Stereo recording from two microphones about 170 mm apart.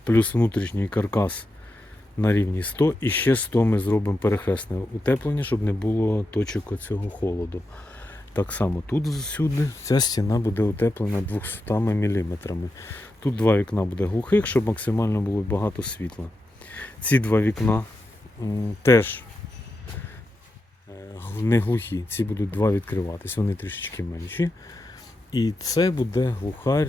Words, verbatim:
плюс внутрішній каркас на рівні сто. І ще сто ми зробимо перехресне утеплення, щоб не було точок оцього холоду. Так само тут всюди ця стіна буде утеплена двома міліметрами. Тут два вікна буде глухих, щоб максимально було багато світла. Ці два вікна м, теж не глухі, ці будуть два відкриватись, вони трішечки менші. І це буде глухарь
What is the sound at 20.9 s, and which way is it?
Speech, 15° left (ahead or behind).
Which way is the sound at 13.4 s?
10° left (ahead or behind).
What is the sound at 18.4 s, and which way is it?
Speech, 20° left (ahead or behind).